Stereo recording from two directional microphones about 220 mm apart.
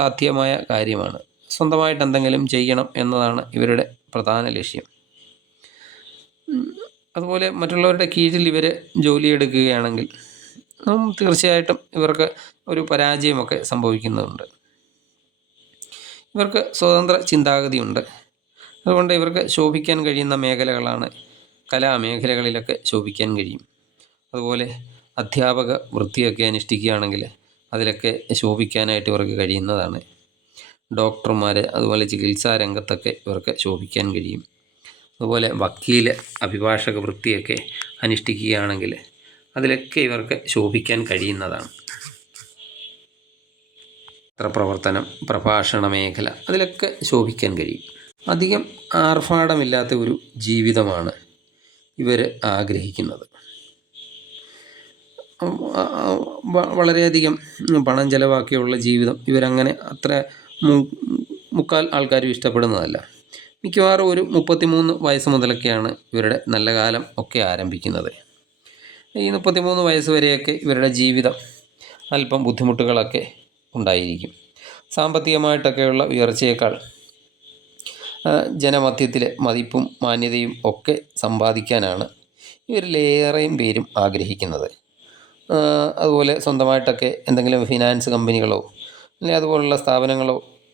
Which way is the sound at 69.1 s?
20° right (ahead or behind).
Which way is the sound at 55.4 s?
15° right (ahead or behind).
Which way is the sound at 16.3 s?
30° right (ahead or behind).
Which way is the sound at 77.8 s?
20° right (ahead or behind).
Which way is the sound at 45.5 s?
15° right (ahead or behind).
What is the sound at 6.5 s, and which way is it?
Speech, 30° right (ahead or behind).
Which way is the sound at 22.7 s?
30° right (ahead or behind).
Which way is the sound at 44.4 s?
10° right (ahead or behind).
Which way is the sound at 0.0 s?
30° right (ahead or behind).